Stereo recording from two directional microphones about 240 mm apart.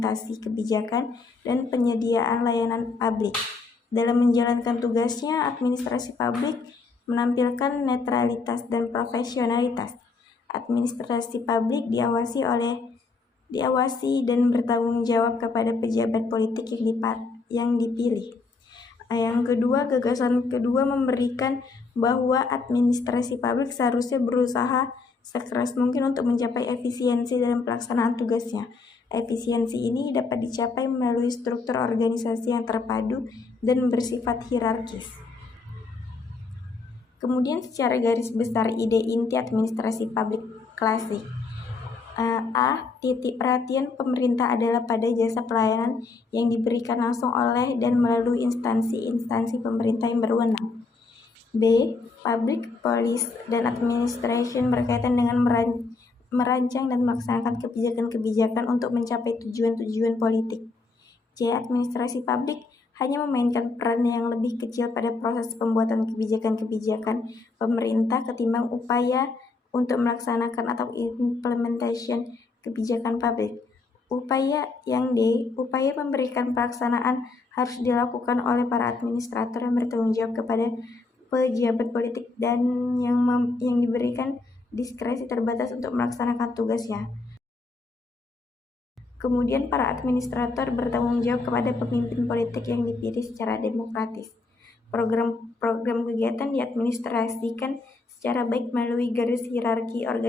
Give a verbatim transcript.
implementasi kebijakan dan penyediaan layanan publik. Dalam menjalankan tugasnya, administrasi publik menampilkan netralitas dan profesionalitas. Administrasi publik diawasi oleh diawasi dan bertanggung jawab kepada pejabat politik yang, dipat, yang dipilih. Yang kedua, gagasan kedua memberikan bahwa administrasi publik seharusnya berusaha sekeras mungkin untuk mencapai efisiensi dalam pelaksanaan tugasnya. Efisiensi ini dapat dicapai melalui struktur organisasi yang terpadu dan bersifat hierarkis. Kemudian secara garis besar ide inti administrasi publik klasik. A. Titik perhatian pemerintah adalah pada jasa pelayanan yang diberikan langsung oleh dan melalui instansi-instansi pemerintah yang berwenang. B. Public policy dan administration berkaitan dengan merancang dan melaksanakan kebijakan-kebijakan untuk mencapai tujuan-tujuan politik. C. Administrasi publik hanya memainkan peran yang lebih kecil pada proses pembuatan kebijakan-kebijakan pemerintah ketimbang upaya untuk melaksanakan atau implementation kebijakan publik. Upaya yang D, upaya memberikan pelaksanaan harus dilakukan oleh para administrator yang bertanggung jawab kepada pejabat politik dan yang mem, yang diberikan diskresi terbatas untuk melaksanakan tugasnya. Kemudian para administrator bertanggung jawab kepada pemimpin politik yang dipilih secara demokratis. Program-program kegiatan diadministrasikan secara baik melalui garis hierarki organisasi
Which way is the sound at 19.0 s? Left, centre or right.
Centre.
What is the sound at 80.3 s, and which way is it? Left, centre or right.
A woman's voice, centre.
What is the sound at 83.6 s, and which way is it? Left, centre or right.
A woman's voice, centre.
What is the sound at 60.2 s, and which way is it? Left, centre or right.
A woman's voice, centre.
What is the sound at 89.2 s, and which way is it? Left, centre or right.
A woman's voice, centre.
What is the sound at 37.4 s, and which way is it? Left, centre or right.
A woman's voice, centre.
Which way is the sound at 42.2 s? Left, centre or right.
Centre.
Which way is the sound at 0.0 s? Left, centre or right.
Centre.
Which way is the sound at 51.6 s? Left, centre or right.
Centre.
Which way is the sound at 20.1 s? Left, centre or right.
Centre.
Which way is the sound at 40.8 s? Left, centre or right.
Centre.